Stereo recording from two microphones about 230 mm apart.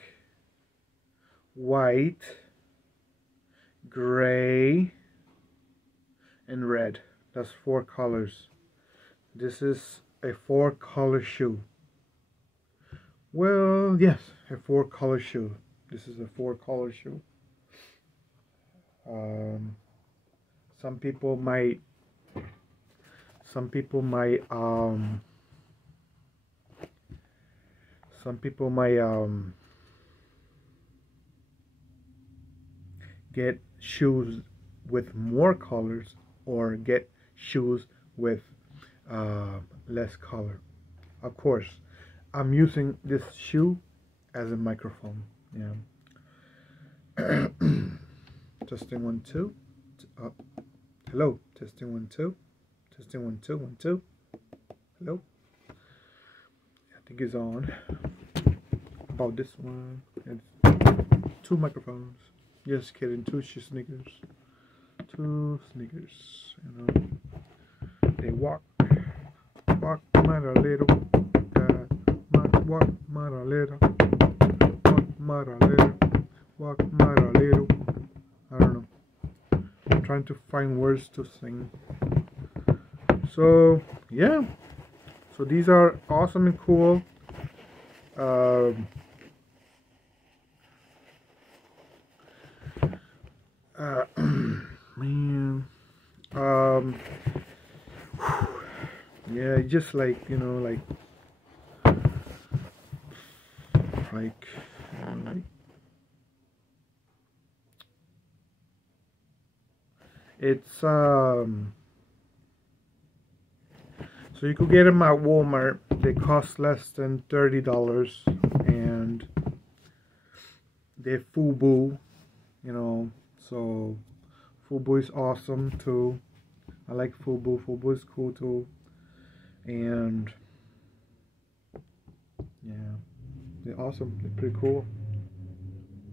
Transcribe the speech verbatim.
white, gray, and red. That's four colors. This is a four color shoe. Well, yes, a four color shoe. This is a four color shoe. Um, some people might, some people might, um, some people might um, get shoes with more colors, or get shoes with uh, less color. Of course, I'm using this shoe as a microphone. Yeah. Testing one two. Uh, hello. Testing one two. Testing one two one two. Hello. I think it's on. About this one. It's two microphones. Just kidding. Two sneakers. Two sneakers. You know. They walk. Walk my little. Walk my little. Walk my little. Walk my little. I don't know. I'm trying to find words to sing. So yeah. So these are awesome and cool. Um, uh, man. Um, yeah, just like, you know, like, like, like, it's, um, so you could get them at Walmart. They cost less than thirty dollars, and they're Fubu, you know, so Fubu is awesome too. I like Fubu. Fubu is cool too. And yeah, they're awesome. They're pretty cool.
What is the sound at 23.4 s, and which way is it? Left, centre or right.
Speech, centre.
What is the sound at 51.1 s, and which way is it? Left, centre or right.
Speech, centre.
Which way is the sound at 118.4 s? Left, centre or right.
Centre.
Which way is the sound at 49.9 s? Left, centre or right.
Centre.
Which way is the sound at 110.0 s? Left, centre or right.
Centre.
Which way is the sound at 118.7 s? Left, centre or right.
Centre.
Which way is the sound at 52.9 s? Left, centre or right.
Centre.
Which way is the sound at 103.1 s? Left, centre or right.
Centre.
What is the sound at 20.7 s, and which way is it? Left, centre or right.
Speech, centre.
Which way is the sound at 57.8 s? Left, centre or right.
Left.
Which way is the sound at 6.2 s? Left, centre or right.
Centre.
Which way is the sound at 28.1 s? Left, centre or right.
Centre.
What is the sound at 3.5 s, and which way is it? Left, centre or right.
Speech, centre.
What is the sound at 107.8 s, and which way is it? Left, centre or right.
Clicking, centre.